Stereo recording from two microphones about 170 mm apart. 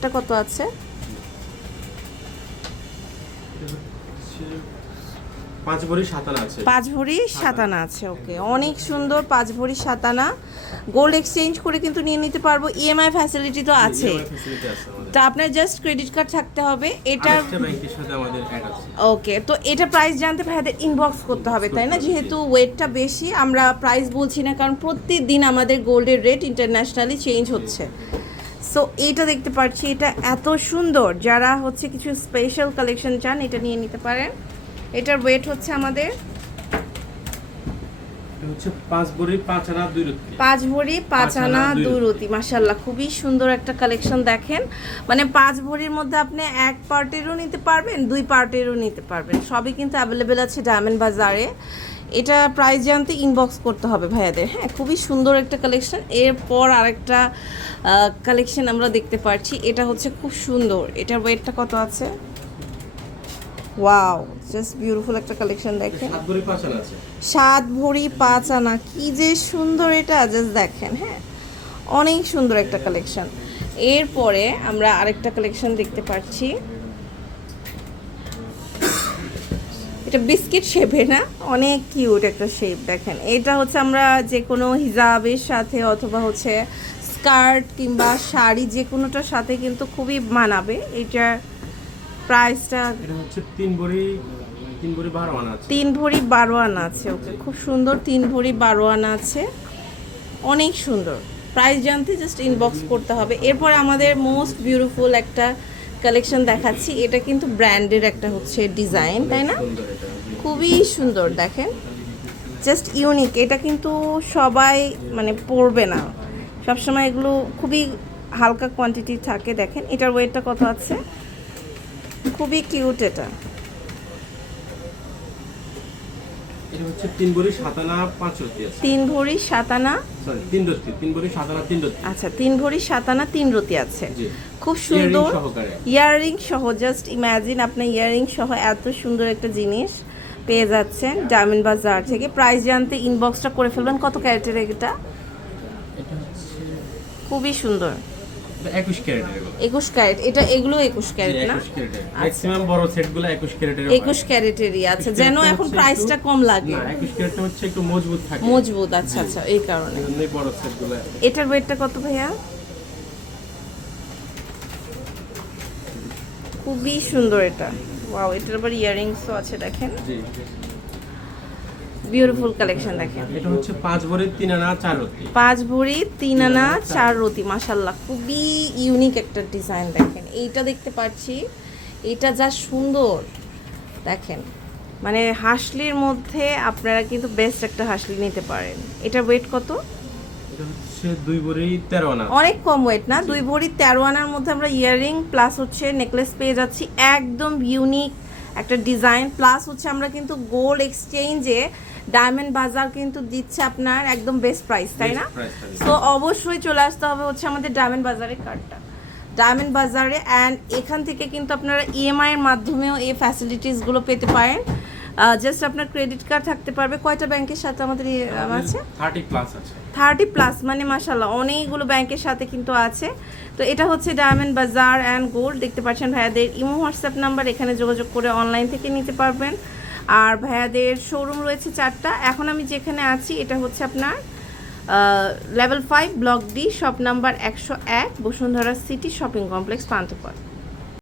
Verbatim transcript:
এটা কত আছে? পাঁচ ভরি সাত আনা আছে। পাঁচ ভরি সাত আনা আছে। ওকে, অনেক সুন্দর পাঁচ ভরি সাত আনা। গোল্ড এক্সচেঞ্জ করে কিন্তু নিয়ে নিতে পারবো। ইএমআই ফ্যাসিলিটি তো আছে। তো আপনার জাস্ট ক্রেডিট কার্ড থাকতে হবে। এটা ব্যাংকের সাথে আমাদের অ্যাড আছে। ওকে, তো এটা প্রাইস জানতে ভাইদের ইনবক্স করতে হবে, তাই না? যেহেতু ওয়েটটা বেশি, আমরা প্রাইস বলছি না, কারণ প্রতিদিন আমাদের গোল্ডের রেট ইন্টারন্যাশনালি চেঞ্জ হচ্ছে। সো এইটা দেখতে পাচ্ছি, এটা এত সুন্দর। যারা হচ্ছে কিছু স্পেশাল কালেকশন চান, এটা নিয়ে নিতে পারেন। এটার ওয়েট হচ্ছে আমাদের হচ্ছে পাঁচ ভরি পাঁচ আনা দুই রতি। পাঁচ ভরি পাঁচ আনা দুই রতি। মাশাআল্লাহ, খুবই সুন্দর একটা কালেকশন। দেখেন, মানে পাঁচ ভরির মধ্যে আপনি এক পার্টেরও নিতে পারবেন, দুই পার্টেরও নিতে পারবেন। সবই কিন্তু অ্যাভেলেবেল আছে ডায়মন্ড বাজারে। এটা প্রাইস জানতে ইনবক্স করতে হবে ভাইয়াদের। হ্যাঁ, খুবই সুন্দর একটা কালেকশন। এরপর আরেকটা কালেকশন আমরা দেখতে পাচ্ছি, এটা হচ্ছে খুব সুন্দর। এটার ওয়েটটা কত আছে? ওয়াও, জাস্ট বিউটিফুল একটা কালেকশন। দেখেন, সাত ভরি পাঁচ আনা আছে। সাত ভরি পাঁচ আনা, কি যে সুন্দর এটা, জাস্ট দেখেন। হ্যাঁ, অনেক সুন্দর একটা কালেকশন। এরপরে আমরা আরেকটা কালেকশন দেখতে পাচ্ছি, এটা বিস্কিট শেপে না, অনেক কিউট একটা শেপ। দেখেন, এটা হচ্ছে আমরা যে কোনো হিজাবের সাথে অথবা হচ্ছে স্কার্ট কিংবা শাড়ি যে কোনোটার সাথে কিন্তু খুবই মানাবে। এটার প্রাইসটা এটা হচ্ছে তিন ভরি তিন ভরি বারো আনা আছে। তিন ভরি বারো আনা আছে। ওকে, খুব সুন্দর। তিন ভরি বারো আনা আছে, অনেক সুন্দর। প্রাইস জানতে জাস্ট ইনবক্স করতে হবে। এরপর আমাদের মোস্ট বিউটিফুল একটা কালেকশন দেখাচ্ছি। এটা কিন্তু ব্র্যান্ডের একটা হচ্ছে ডিজাইন, তাই না? খুবই সুন্দর। দেখেন, জাস্ট ইউনিক। এটা কিন্তু সবাই মানে পরবে না, সবসময় এগুলো খুবই হালকা কোয়ান্টিটি থাকে। দেখেন, এটার ওয়েটটা কত আছে? খুবই কিউট। এটা এটা হচ্ছে তিন ভরি সাত আনা পাঁচ রতি আছে। তিন ভরি সাত আনা সরি তিন রতি তিন ভরি সাত আনা তিন রতি। আচ্ছা, তিন ভরি সাত আনা তিন রতি আছে। খুব সুন্দর ইয়াররিং সহ। জাস্ট ইমাজিন আপনি ইয়াররিং সহ এত সুন্দর একটা জিনিস পেয়ে যাচ্ছেন ডায়মন্ড বাজার থেকে। প্রাইস জানতে ইনবক্সটা করে ফেলবেন। কত ক্যারেটের এটা? এটা হচ্ছে খুবই সুন্দর, একুশ ক্যারেট। একুশ ক্যারেট এটা, এগুলো একুশ ক্যারেট না? ম্যাক্সিমাম বড় সেটগুলো একুশ ক্যারেটের। একুশ ক্যারেটেরই আছে, যেন এখন প্রাইসটা কম লাগে। না, একুশ ক্যারেটটা হচ্ছে একটু মজবুত থাকে। মজবুত, আচ্ছা আচ্ছা, এই কারণে এই বড় সেটগুলো। এটার ওয়েটটা কত ভাইয়া? খুবই সুন্দর এটা। ওয়াও, এটার আবার ইয়ারিংসও আছে। দেখেন, জি, বিউটিফুল কালেকশন। দেখেন, এটা হচ্ছে পাঁচ ভরি তিন আনা চার রতি। পাঁচ ভরি তিন আনা চার রতি। মাশাআল্লাহ, খুবই ইউনিক একটা ডিজাইন। দেখেন, এইটা দেখতে পাচ্ছি, এটা যা সুন্দর। দেখেন, মানে হাসলির মধ্যে আপনারা কিন্তু বেস্ট একটা হাসলি নিতে পারেন। এটা ওয়েট কত? এটা হচ্ছে দুই ভরি তেরো আনা। অনেক কম ওয়েট না? দুই ভরি তেরো আনার মধ্যে আমরা ইয়াররিং প্লাস হচ্ছে নেকলেস পেয়ে যাচ্ছি। একদম ইউনিক একটা ডিজাইন। প্লাস হচ্ছে আমরা কিন্তু গোল্ড এক্সচেঞ্জে ডায়মন্ড বাজার কিন্তু দিচ্ছে আপনার একদম বেস্ট প্রাইস, তাই না? সো অবশ্যই চলে আসতে হবে হচ্ছে আমাদের ডায়মন্ড বাজারের কার্ডটা, ডায়মন্ড বাজারে। অ্যান্ড এখান থেকে কিন্তু আপনারা ইএমআই এর মাধ্যমেও এই ফ্যাসিলিটিসগুলো পেতে পারেন। জাস্ট আপনার ক্রেডিট কার্ড থাকতে পারবে। কয়টা ব্যাংকের সাথে আমাদের আছে? থার্টি প্লাস আছে। থার্টি প্লাস মানে মাশাআল্লাহ অনেকগুলো ব্যাংকের সাথে কিন্তু আছে। তো এটা হচ্ছে ডায়মন্ড বাজার অ্যান্ড গোল্ড। দেখতে পাচ্ছেন ভাইয়াদের ইমো হোয়াটসঅ্যাপ নাম্বার, এখানে যোগাযোগ করে অনলাইন থেকে নিতে পারবেন। আর ভাইয়াদের শোরুম রয়েছে চারটা। এখন আমি যেখানে আছি এটা হচ্ছে আপনার level five block D, shop number একশো এক, Bashundhara city shopping complex, Panthapath.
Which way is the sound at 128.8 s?
10° left (ahead or behind).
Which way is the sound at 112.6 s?
15° left (ahead or behind).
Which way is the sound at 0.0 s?
20° left (ahead or behind).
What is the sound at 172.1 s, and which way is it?
Speech, 10° left (ahead or behind).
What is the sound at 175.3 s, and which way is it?
A woman's voice, 10° left (ahead or behind).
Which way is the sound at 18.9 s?
35° left (ahead or behind).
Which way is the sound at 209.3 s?
20° left (ahead or behind).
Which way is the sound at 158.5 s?
30° left (ahead or behind).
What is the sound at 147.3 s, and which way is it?
A woman's voice, 10° left (ahead or behind).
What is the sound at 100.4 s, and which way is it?
A woman's voice, 30° left (ahead or behind).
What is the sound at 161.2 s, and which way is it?
Speech, 10° left (ahead or behind).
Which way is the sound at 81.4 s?
15° left (ahead or behind).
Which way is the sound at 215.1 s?
10° left (ahead or behind).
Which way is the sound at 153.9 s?
40° left (ahead or behind).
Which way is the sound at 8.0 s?
25° left (ahead or behind).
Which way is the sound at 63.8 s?
20° left (ahead or behind).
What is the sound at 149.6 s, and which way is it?
A woman's voice, 25° left (ahead or behind).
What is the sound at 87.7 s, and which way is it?
A woman's voice, 25° left (ahead or behind).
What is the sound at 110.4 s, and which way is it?
A woman's voice, 25° left (ahead or behind).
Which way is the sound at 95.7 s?
10° left (ahead or behind).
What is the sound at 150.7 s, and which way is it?
A woman's voice, 35° left (ahead or behind).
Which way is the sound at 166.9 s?
10° left (ahead or behind).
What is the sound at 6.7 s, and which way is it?
A woman's voice, 40° left (ahead or behind).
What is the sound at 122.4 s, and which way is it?
A woman's voice, 15° left (ahead or behind).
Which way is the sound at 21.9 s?
25° left (ahead or behind).